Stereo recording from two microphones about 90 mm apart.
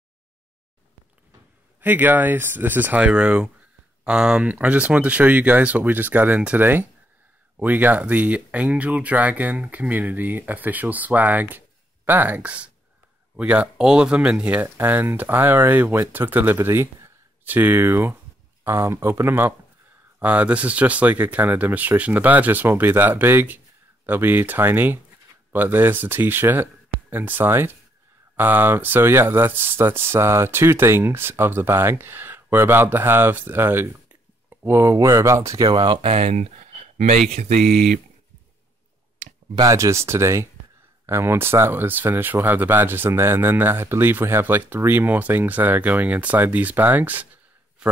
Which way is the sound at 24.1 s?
20° right (ahead or behind).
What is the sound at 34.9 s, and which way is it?
Speech, 35° right (ahead or behind).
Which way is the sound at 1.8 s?
20° right (ahead or behind).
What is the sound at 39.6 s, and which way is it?
Speech, 35° right (ahead or behind).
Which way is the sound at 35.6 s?
60° right (ahead or behind).